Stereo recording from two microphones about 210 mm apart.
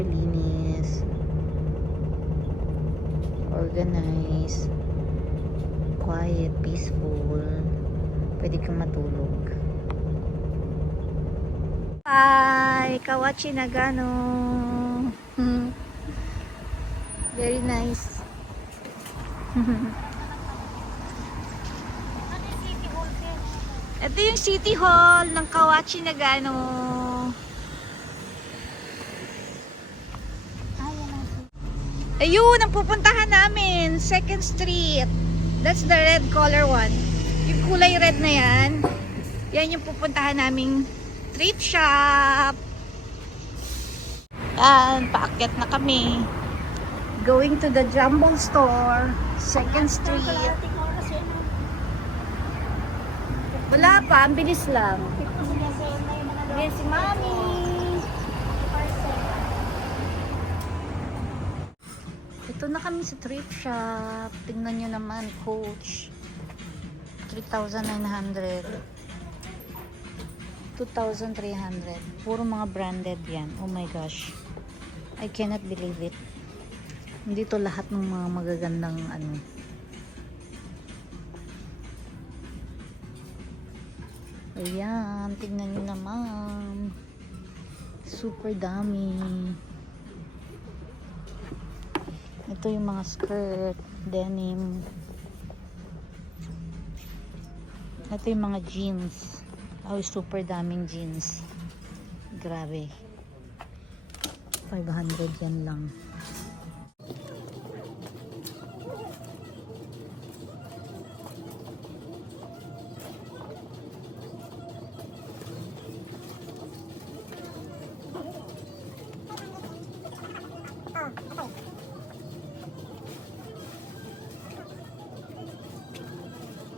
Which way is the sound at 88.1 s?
Centre (ahead or behind).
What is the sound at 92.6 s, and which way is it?
Speech, centre (ahead or behind).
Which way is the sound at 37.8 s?
Centre (ahead or behind).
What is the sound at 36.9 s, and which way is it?
Vehicle, 35° left (ahead or behind).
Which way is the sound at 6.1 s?
5° right (ahead or behind).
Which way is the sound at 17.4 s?
5° right (ahead or behind).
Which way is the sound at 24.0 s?
10° right (ahead or behind).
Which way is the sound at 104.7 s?
15° left (ahead or behind).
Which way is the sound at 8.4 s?
10° right (ahead or behind).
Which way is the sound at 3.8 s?
5° left (ahead or behind).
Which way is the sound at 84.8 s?
5° right (ahead or behind).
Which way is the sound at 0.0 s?
10° right (ahead or behind).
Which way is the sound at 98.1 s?
5° right (ahead or behind).